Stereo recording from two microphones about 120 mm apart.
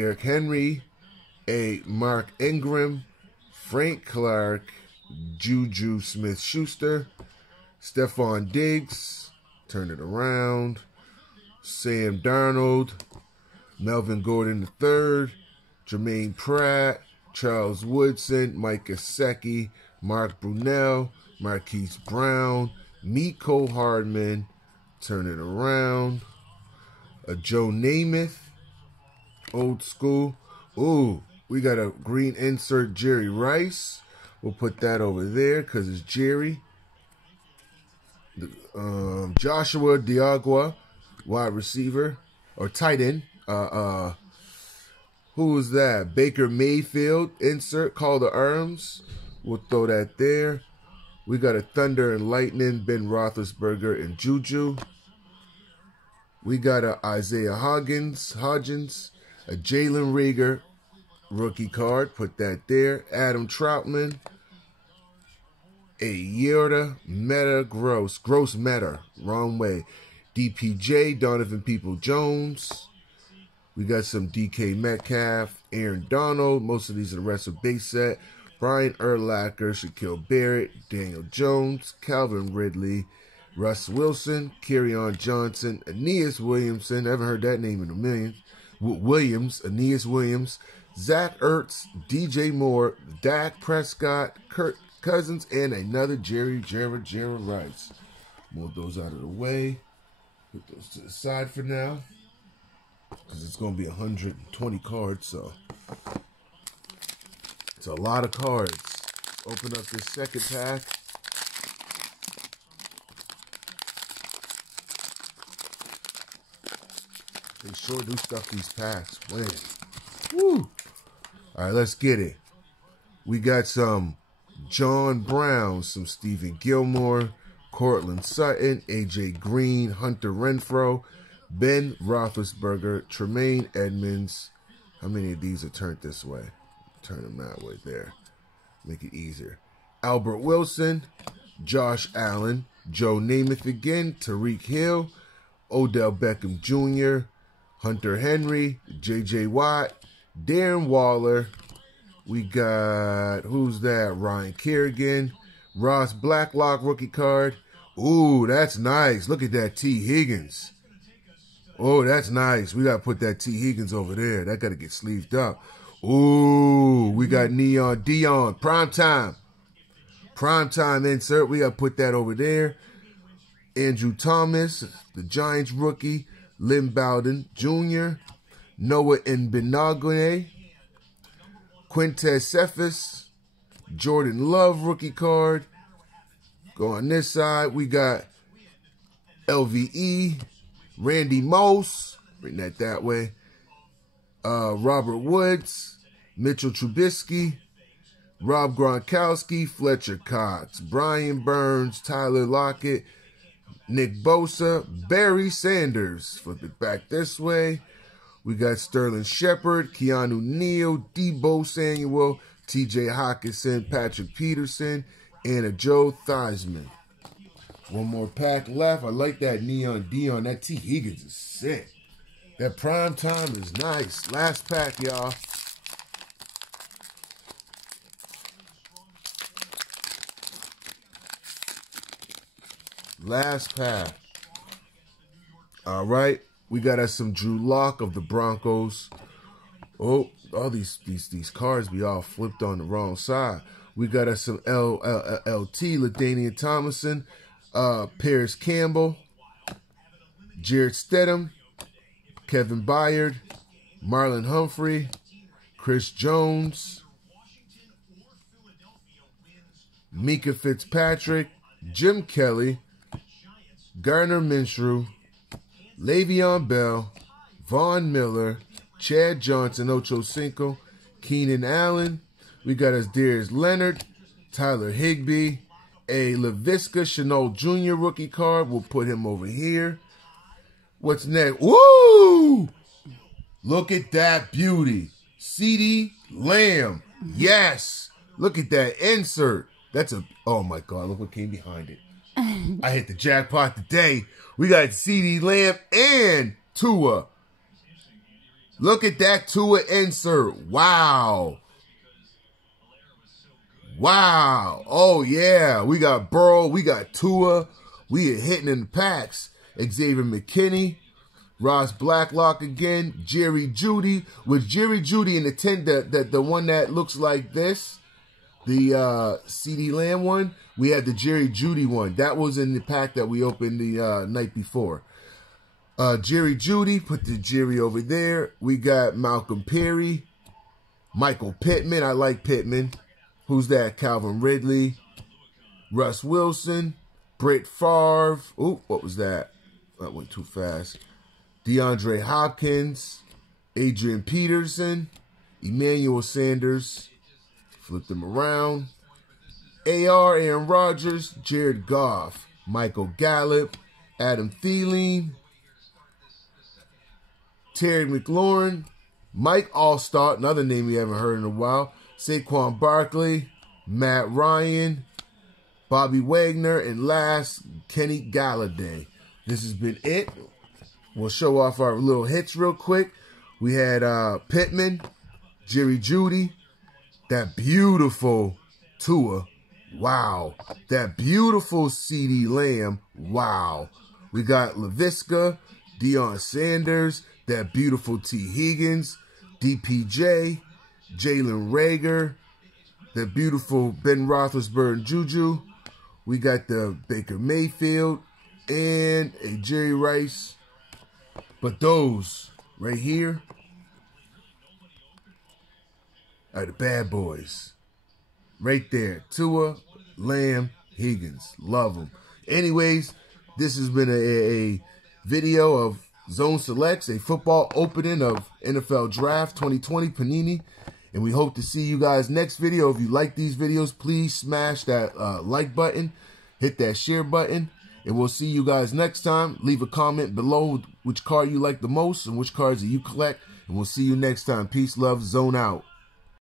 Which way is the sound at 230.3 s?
20° left (ahead or behind).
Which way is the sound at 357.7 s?
40° left (ahead or behind).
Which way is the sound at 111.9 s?
5° left (ahead or behind).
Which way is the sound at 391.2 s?
30° left (ahead or behind).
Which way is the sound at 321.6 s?
45° left (ahead or behind).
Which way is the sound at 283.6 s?
50° left (ahead or behind).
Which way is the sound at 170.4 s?
30° left (ahead or behind).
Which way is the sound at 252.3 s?
40° left (ahead or behind).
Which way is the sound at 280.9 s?
40° left (ahead or behind).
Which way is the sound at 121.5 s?
35° left (ahead or behind).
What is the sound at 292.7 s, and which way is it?
Speech, 60° left (ahead or behind).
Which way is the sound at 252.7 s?
35° left (ahead or behind).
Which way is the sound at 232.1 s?
60° left (ahead or behind).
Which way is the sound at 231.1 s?
35° left (ahead or behind).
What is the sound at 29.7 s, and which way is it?
Speech, 40° left (ahead or behind).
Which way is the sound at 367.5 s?
35° left (ahead or behind).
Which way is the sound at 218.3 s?
65° left (ahead or behind).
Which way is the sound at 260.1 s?
40° left (ahead or behind).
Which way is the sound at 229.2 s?
45° left (ahead or behind).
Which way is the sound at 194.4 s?
30° left (ahead or behind).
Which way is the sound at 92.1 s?
30° left (ahead or behind).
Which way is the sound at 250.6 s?
40° left (ahead or behind).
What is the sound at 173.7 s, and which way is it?
Speech, 40° left (ahead or behind).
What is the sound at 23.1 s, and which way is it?
Speech, 35° left (ahead or behind).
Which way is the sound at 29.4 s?
30° left (ahead or behind).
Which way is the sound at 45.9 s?
35° left (ahead or behind).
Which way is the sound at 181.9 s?
35° left (ahead or behind).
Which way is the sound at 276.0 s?
40° left (ahead or behind).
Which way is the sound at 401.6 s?
50° left (ahead or behind).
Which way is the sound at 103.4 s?
70° left (ahead or behind).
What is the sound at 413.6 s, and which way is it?
Speech, 35° left (ahead or behind).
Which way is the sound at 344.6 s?
40° left (ahead or behind).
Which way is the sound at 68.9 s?
35° left (ahead or behind).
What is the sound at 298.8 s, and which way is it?
Speech, 40° left (ahead or behind).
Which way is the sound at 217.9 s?
80° left.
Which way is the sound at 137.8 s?
40° left (ahead or behind).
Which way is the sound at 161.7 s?
35° left (ahead or behind).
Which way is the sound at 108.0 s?
25° left (ahead or behind).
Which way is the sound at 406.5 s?
30° left (ahead or behind).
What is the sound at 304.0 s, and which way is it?
Speech, 40° left (ahead or behind).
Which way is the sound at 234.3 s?
65° left (ahead or behind).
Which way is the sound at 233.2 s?
35° left (ahead or behind).